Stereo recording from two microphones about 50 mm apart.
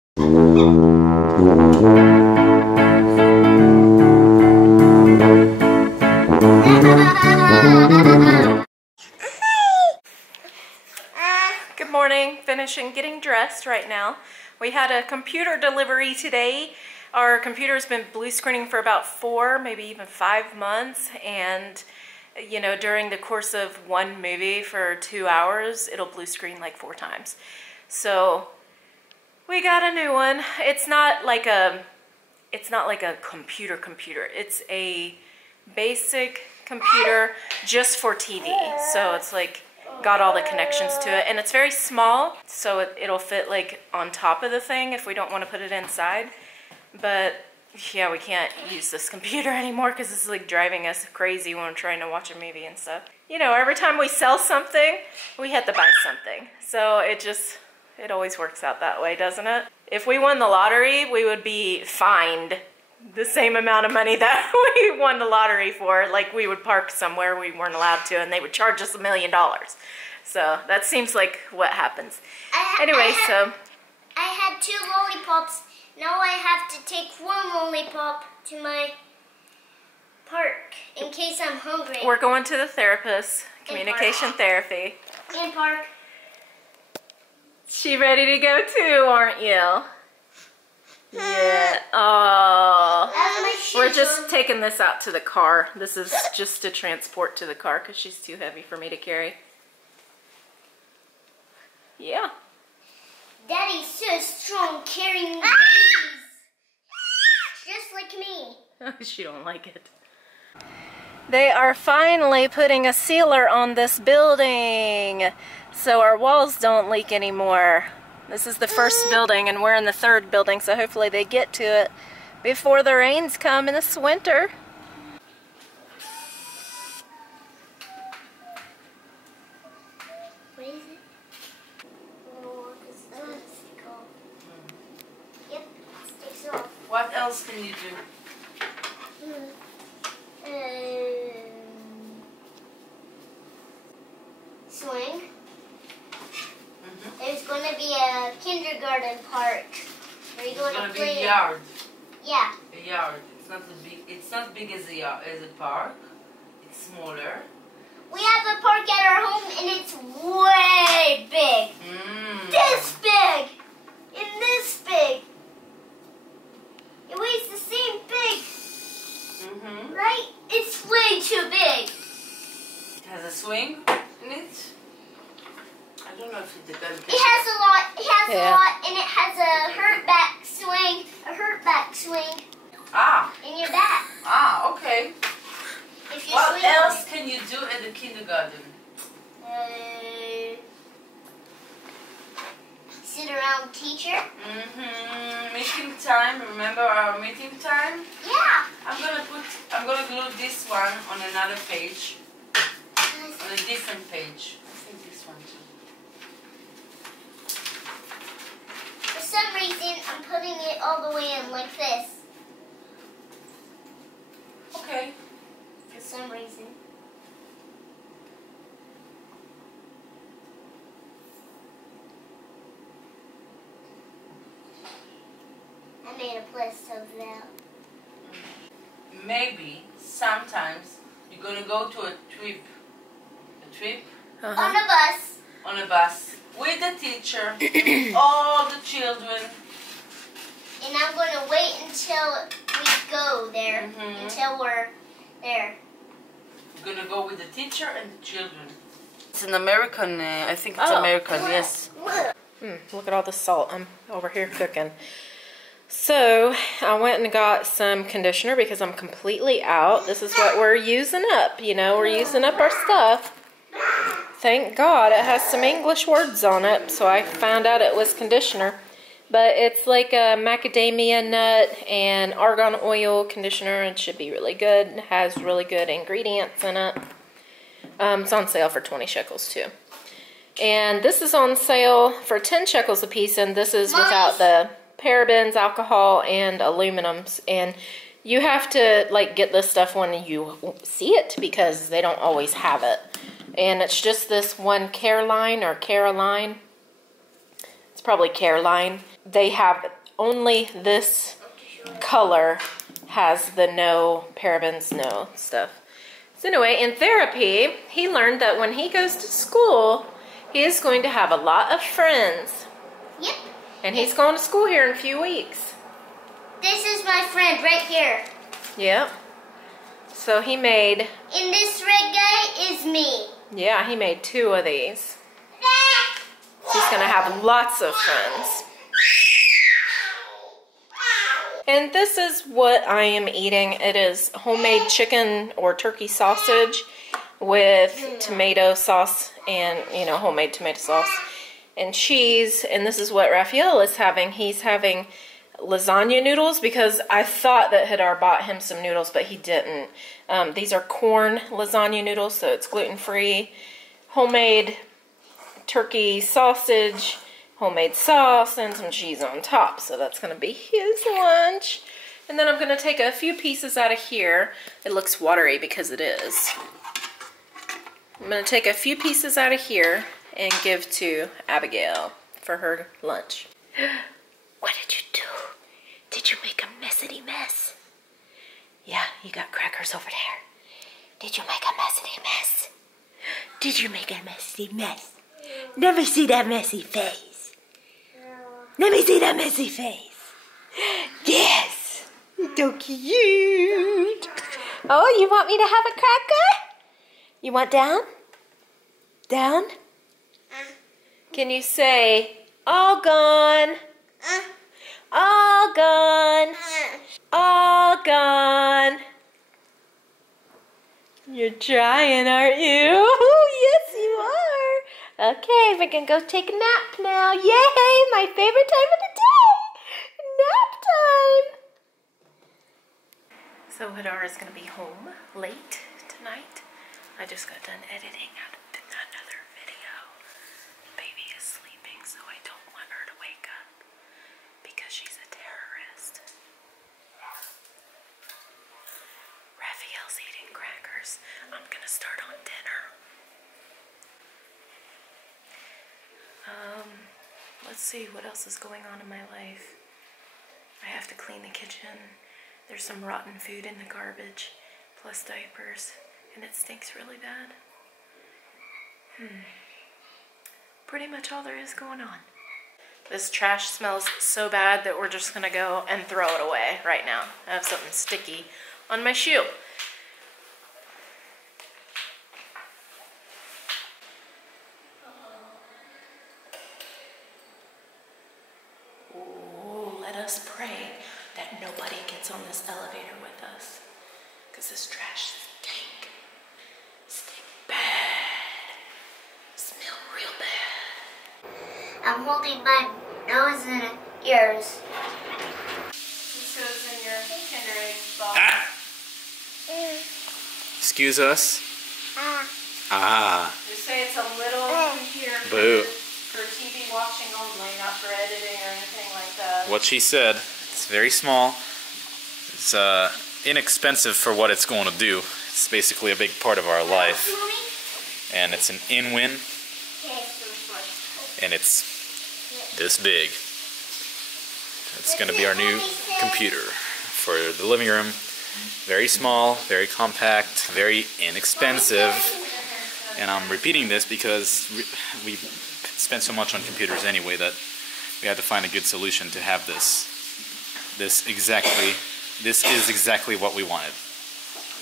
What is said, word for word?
Good morning. Finishing getting dressed right now. We had a computer delivery today. Our computer's been blue screening for about four, maybe even five months, and you know, during the course of one movie for two hours, it'll blue screen like four times. So we got a new one. It's not like a, it's not like a computer computer. It's a basic computer just for T V. So it's like got all the connections to it, and it's very small, so it, it'll fit like on top of the thing if we don't want to put it inside. But yeah, we can't use this computer anymore because this is like driving us crazy when we're trying to watch a movie and stuff. You know, every time we sell something, we have to buy something. So it just, it always works out that way, doesn't it? If we won the lottery, we would be fined the same amount of money that we won the lottery for. Like, we would park somewhere we weren't allowed to, and they would charge us a million dollars. So that seems like what happens. I, anyway, I had, so. I had two lollipops. Now I have to take one lollipop to my park in case I'm hungry. We're going to the therapist, communication therapy. In park. She ready to go too, aren't you? Yeah. Oh. We're just taking this out to the car. This is just to transport to the car because she's too heavy for me to carry. Yeah. Daddy's so strong carrying babies. Just like me. She don't like it. They are finally putting a sealer on this building so our walls don't leak anymore. This is the first building and we're in the third building, so hopefully they get to it before the rains come in this winter. What else can you do? Mm. Um, swing. Mm-hmm. There's going to be a kindergarten park. Where you're going to play. Be a yard. Yeah. A yard. It's not as big. It's not big as a yard, as a park. It's smaller. We have a park at our home, and it's way big. Mm. This big, and this big. It weighs the same big, mm-hmm. Right? It's way too big. It has a swing in it. I don't know if it depends. It has a lot. It has yeah. a lot, and it has a hurt back swing. A hurt back swing. Ah. In your back. Ah, okay. If you what else can you do at the kindergarten? Uh, sit around teacher. Mm-hmm. Meeting time. Remember our meeting time? Yeah. I'm gonna put. I'm gonna glue this one on another page. On a different page. I think this one too. For some reason, I'm putting it all the way in like this. Okay. For some reason. I made a list of that. Maybe sometimes you're gonna go to a trip. A trip? Uh-huh. On a bus. On a bus. With the teacher, all the children. And I'm gonna wait until we go there. Mm-hmm. Until we're there. You're gonna go with the teacher and the children. It's an American, uh, I think it's oh. American, yes. Mm, look at all the salt. I'm over here cooking. So I went and got some conditioner because I'm completely out. This is what we're using up, you know, we're using up our stuff. Thank God it has some English words on it, so I found out it was conditioner. But it's like a macadamia nut and argan oil conditioner and should be really good. It has really good ingredients in it. Um, it's on sale for twenty shekels too. And this is on sale for ten shekels a piece, and this is without the parabens, alcohol, and aluminums. And you have to like get this stuff when you see it because they don't always have it. And it's just this one Caroline or Caroline. It's probably Caroline. They have only this color has the no parabens, no stuff. So anyway, in therapy, he learned that when he goes to school, he is going to have a lot of friends. Yep. And he's going to school here in a few weeks. This is my friend right here. Yep. So he made... And this red guy is me. Yeah, he made two of these. He's going to have lots of friends. And this is what I am eating. It is homemade chicken or turkey sausage with tomato sauce and, you know, homemade tomato sauce and cheese. And this is what Raphael is having. He's having lasagna noodles because I thought that Hadar bought him some noodles, but he didn't. Um, these are corn lasagna noodles, so it's gluten-free. Homemade turkey sausage, homemade sauce, and some cheese on top. So that's going to be his lunch. And then I'm going to take a few pieces out of here. It looks watery because it is. I'm going to take a few pieces out of here and give to Abigail for her lunch. What did you do? Did you make a messy mess? Yeah, you got crackers over there. Did you make a messy mess? Did you make a messy mess? Let me see that messy face. Let me see that messy face. Yes. So cute. Oh, you want me to have a cracker? You want down? Down? Can you say, all gone? All gone. All gone. You're trying, aren't you? Oh, yes, you are. Okay, we're going to go take a nap now. Yay, my favorite time of the day. Nap time. So Hadar is going to be home late tonight. I just got done editing out another video. Baby is sleeping, so I don't want her to wake up because she's a terrorist. Raphael's eating crackers. I'm gonna start on dinner. Um, let's see what else is going on in my life. I have to clean the kitchen. There's some rotten food in the garbage, plus diapers. And it stinks really bad. Hmm. Pretty much all there is going on. This trash smells so bad that we're just gonna go and throw it away right now. I have something sticky on my shoe. Oh, let us pray that nobody gets on this elevator with us, because this trash is I'm holding my nose and ears. This goes in your Kinder Egg box. Ah. Mm. Excuse us. Ah. Ah. Just say it's a little mm. computer for, for T V watching only, not for editing or anything like that. What she said. It's very small. It's uh, inexpensive for what it's going to do. It's basically a big part of our life. And it's an InWin. And it's this big. It's going to be our new computer for the living room. Very small, very compact, very inexpensive. And I'm repeating this because we spent so much on computers anyway that we had to find a good solution to have this. This exactly, this is exactly what we wanted.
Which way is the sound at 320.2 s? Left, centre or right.
Centre.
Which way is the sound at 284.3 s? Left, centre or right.
Centre.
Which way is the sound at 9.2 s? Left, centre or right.
Centre.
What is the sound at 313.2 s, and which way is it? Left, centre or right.
A child's voice, centre.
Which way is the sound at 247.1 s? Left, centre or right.
Centre.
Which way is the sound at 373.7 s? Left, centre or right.
Left.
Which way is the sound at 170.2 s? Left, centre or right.
Centre.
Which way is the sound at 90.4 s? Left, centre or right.
Centre.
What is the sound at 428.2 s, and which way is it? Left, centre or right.
Whispering, centre.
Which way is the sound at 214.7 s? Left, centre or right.
Centre.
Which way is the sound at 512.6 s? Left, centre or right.
Centre.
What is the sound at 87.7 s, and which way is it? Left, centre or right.
A woman's voice, left.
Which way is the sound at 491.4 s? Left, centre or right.
Centre.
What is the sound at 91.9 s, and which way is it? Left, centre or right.
A woman's voice, left.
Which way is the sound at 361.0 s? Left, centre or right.
Centre.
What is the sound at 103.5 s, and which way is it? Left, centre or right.
A child's voice, left.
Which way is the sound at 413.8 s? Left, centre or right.
Centre.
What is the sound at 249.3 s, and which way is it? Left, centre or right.
A woman's voice, centre.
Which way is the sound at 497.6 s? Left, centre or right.
Centre.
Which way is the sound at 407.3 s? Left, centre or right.
Centre.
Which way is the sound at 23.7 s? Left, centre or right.
Centre.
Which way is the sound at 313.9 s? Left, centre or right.
Centre.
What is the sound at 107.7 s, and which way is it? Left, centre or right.
A child's voice, centre.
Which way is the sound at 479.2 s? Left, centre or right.
Centre.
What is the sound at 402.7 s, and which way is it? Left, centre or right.
Child singing, centre.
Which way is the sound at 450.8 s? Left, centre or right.
Centre.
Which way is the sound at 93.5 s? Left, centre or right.
Left.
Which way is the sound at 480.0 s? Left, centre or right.
Centre.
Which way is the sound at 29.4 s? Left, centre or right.
Centre.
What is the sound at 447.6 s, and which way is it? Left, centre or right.
Speech, centre.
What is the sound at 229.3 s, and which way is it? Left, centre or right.
Speech, centre.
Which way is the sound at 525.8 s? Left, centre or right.
Centre.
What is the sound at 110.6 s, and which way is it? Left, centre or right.
Sniff, centre.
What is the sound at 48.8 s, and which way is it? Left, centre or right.
A woman's voice, centre.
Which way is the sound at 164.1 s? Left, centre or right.
Centre.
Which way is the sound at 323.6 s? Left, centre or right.
Centre.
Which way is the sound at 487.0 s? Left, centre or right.
Centre.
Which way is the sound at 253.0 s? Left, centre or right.
Centre.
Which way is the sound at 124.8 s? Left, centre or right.
Centre.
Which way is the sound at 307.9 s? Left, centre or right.
Centre.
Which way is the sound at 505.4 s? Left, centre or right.
Centre.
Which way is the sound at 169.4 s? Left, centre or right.
Centre.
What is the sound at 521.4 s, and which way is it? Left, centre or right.
Speech, centre.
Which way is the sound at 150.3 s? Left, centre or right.
Centre.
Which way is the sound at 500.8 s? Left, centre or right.
Centre.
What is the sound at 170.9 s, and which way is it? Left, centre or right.
Child singing, centre.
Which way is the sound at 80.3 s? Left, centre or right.
Centre.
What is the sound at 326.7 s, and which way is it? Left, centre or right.
A woman's voice, centre.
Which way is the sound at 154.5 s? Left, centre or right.
Centre.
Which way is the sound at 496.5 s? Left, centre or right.
Centre.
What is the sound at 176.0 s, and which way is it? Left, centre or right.
A woman's voice, centre.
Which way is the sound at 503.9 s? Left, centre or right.
Centre.